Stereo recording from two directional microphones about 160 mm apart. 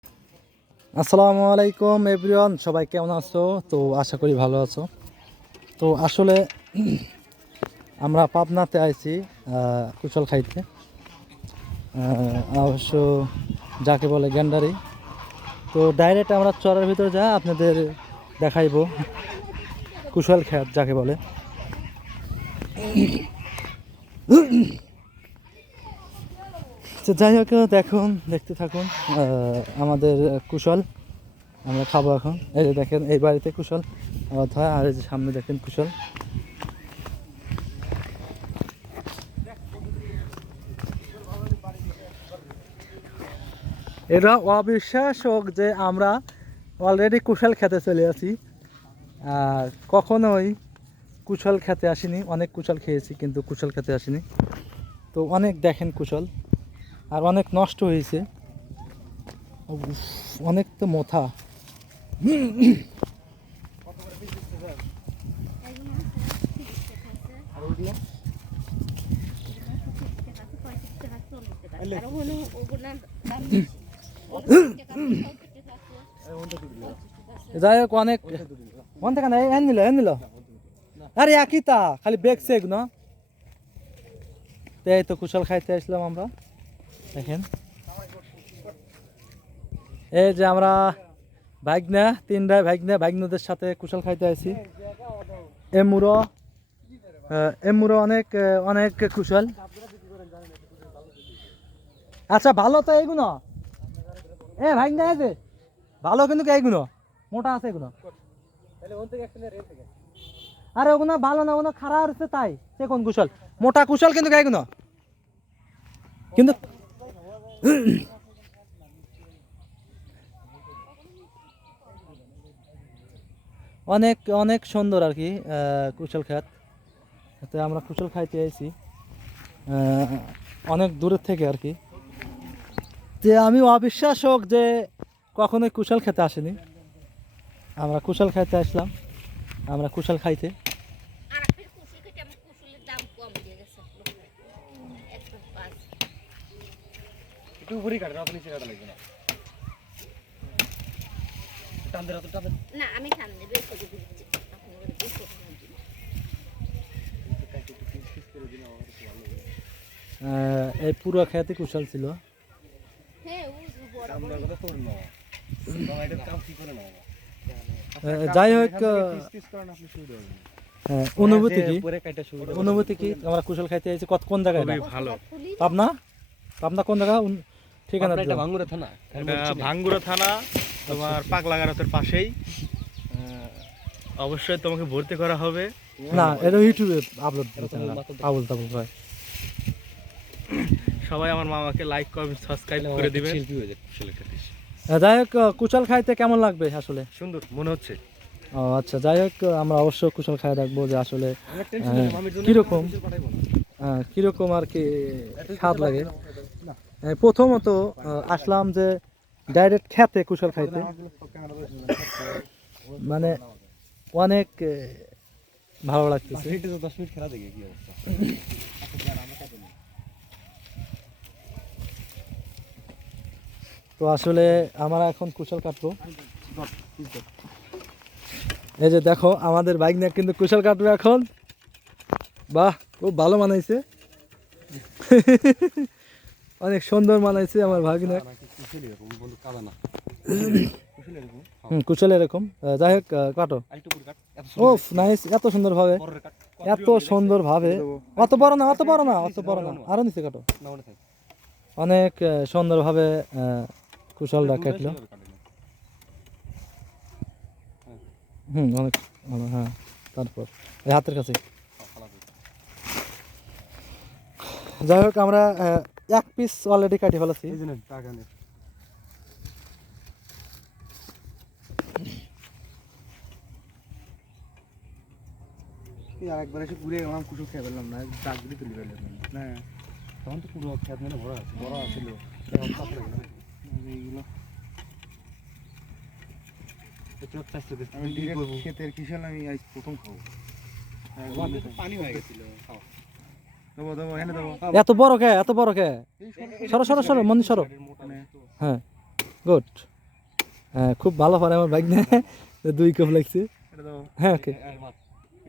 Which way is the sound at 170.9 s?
10° right (ahead or behind).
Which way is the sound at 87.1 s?
5° right (ahead or behind).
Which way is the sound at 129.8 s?
25° right (ahead or behind).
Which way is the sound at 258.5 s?
20° right (ahead or behind).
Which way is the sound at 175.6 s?
5° right (ahead or behind).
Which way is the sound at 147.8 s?
20° right (ahead or behind).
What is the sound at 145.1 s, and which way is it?
Chop, 90° right.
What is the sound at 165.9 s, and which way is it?
Speech, 80° right.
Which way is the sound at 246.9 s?
10° right (ahead or behind).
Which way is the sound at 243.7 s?
35° right (ahead or behind).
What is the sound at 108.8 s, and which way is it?
Speech, 25° right (ahead or behind).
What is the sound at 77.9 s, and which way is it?
Speech, 5° right (ahead or behind).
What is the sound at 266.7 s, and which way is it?
Speech, 20° right (ahead or behind).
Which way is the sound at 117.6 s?
10° right (ahead or behind).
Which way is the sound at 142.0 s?
90° right.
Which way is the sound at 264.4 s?
40° right (ahead or behind).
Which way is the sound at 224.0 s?
15° right (ahead or behind).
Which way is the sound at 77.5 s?
20° right (ahead or behind).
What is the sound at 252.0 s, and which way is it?
Speech, 10° right (ahead or behind).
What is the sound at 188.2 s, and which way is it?
Speech, 20° right (ahead or behind).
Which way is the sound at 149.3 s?
65° right (ahead or behind).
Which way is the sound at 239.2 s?
45° right (ahead or behind).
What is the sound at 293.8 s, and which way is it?
Speech, 10° right (ahead or behind).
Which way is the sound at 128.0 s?
Centre (ahead or behind).